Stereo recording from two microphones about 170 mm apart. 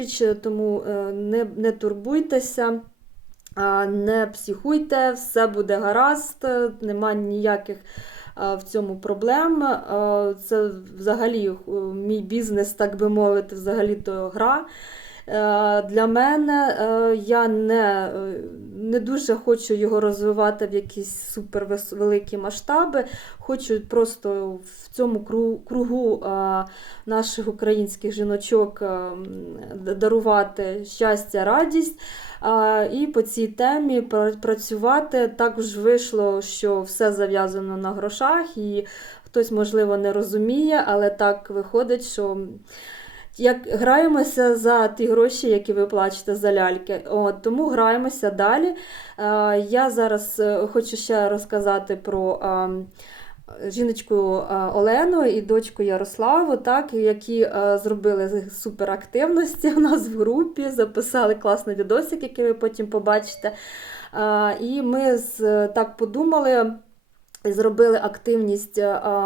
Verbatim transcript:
тому не, не турбуйтеся, не психуйте, все буде гаразд, немає ніяких в цьому проблем. Це взагалі мій бізнес, так би мовити, взагалі-то гра. Для мене я не, не дуже хочу його розвивати в якісь супервеликі масштаби. Хочу просто в цьому кругу наших українських жіночок дарувати щастя, радість. І по цій темі працювати. Також вийшло, що все зав'язано на грошах, і хтось, можливо, не розуміє, але так виходить, що як граємося за ті гроші, які ви плачете за ляльки. От, тому граємося далі. Я зараз хочу ще розказати про жіночку Олену і дочку Ярославу, так, які зробили суперактивності у нас в групі, записали класний відосик, який ви потім побачите. І ми так подумали, зробили активність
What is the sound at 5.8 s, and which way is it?
A woman's voice, 25° left (ahead or behind).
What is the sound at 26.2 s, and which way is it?
Speech, 25° left (ahead or behind).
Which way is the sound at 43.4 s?
25° left (ahead or behind).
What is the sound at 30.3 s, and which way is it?
Speech, 25° left (ahead or behind).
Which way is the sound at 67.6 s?
15° left (ahead or behind).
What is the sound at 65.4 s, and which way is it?
Speech, 15° left (ahead or behind).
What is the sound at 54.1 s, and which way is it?
Speech, 25° left (ahead or behind).